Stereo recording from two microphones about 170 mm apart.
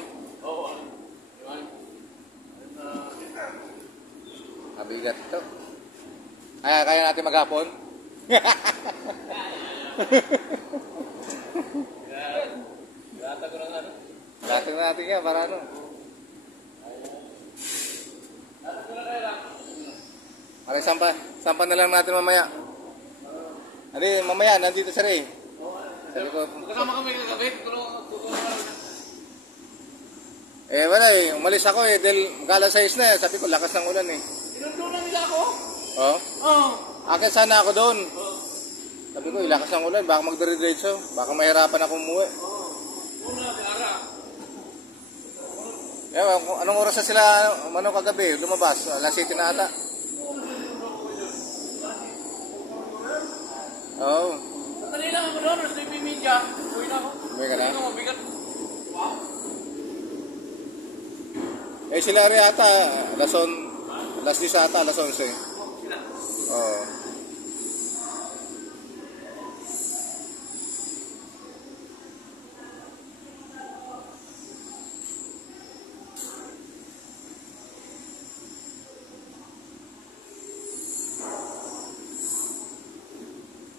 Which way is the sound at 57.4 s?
45° right (ahead or behind).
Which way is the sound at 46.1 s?
20° right (ahead or behind).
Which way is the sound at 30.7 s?
20° right (ahead or behind).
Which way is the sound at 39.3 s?
30° right (ahead or behind).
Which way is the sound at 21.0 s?
40° right (ahead or behind).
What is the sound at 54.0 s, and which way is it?
Speech, 25° right (ahead or behind).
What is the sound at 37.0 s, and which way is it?
A man's voice, 30° right (ahead or behind).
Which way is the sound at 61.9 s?
40° right (ahead or behind).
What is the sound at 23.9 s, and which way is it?
A man's voice, 30° right (ahead or behind).